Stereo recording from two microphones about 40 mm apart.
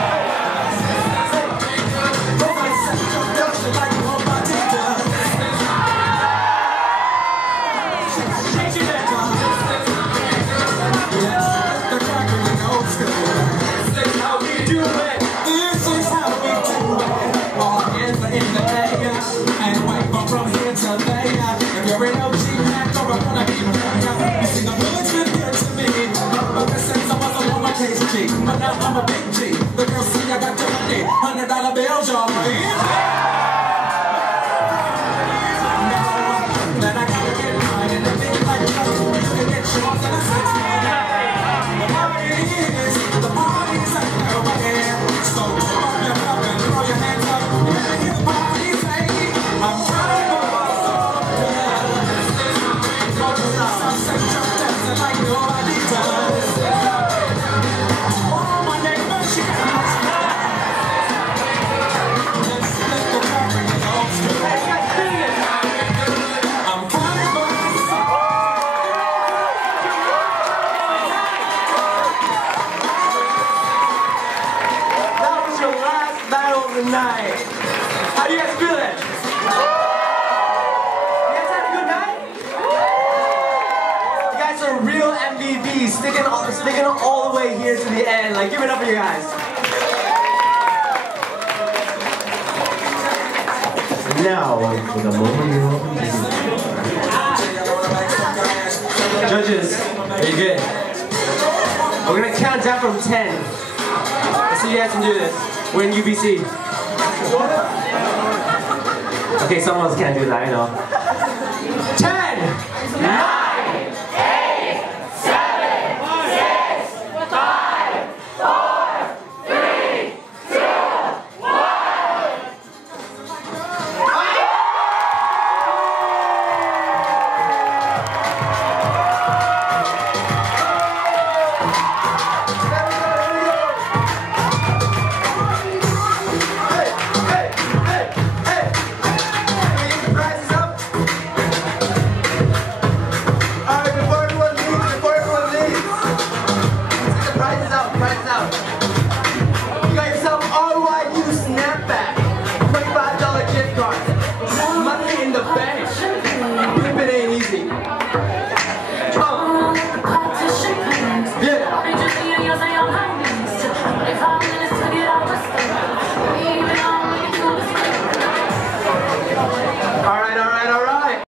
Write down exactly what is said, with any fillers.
But now I'm a big G. The girls see I got the money, hundred dollar bills, y'all. Then I gotta get mine and the thing like you can get yours and a six man. The party is, the party's like over here. So come on, get up and throw your hands up. Let me hear the party say, I'm trying to go to the sunset, jump dancing like nobody does. Night. How do you guys feeling? You guys had a good night? You guys are real M V Ps, sticking all, sticking all the way here to the end. Like, give it up for you guys. Now, for the moment, judges, are you good? We're gonna count down from ten. Let's see you guys can do this. We're in U B C. Okay, some of us can't do that, I know. Ten! Nine! Eight! Seven! Six! Five! Four! Three! Two! One!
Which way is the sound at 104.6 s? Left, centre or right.
Left.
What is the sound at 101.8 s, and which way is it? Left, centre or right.
Speech, centre.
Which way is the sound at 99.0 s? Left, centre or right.
Left.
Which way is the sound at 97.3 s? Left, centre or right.
Left.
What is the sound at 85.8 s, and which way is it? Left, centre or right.
Speech, left.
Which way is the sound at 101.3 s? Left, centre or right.
Left.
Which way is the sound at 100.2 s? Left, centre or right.
Left.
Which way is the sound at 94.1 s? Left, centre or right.
Left.